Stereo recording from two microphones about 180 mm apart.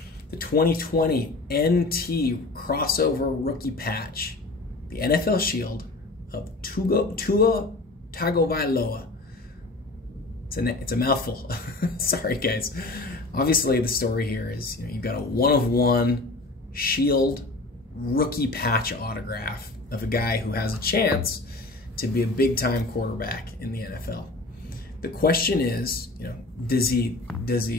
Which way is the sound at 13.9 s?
55° left (ahead or behind).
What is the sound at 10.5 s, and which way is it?
Speech, 55° left (ahead or behind).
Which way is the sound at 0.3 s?
55° left (ahead or behind).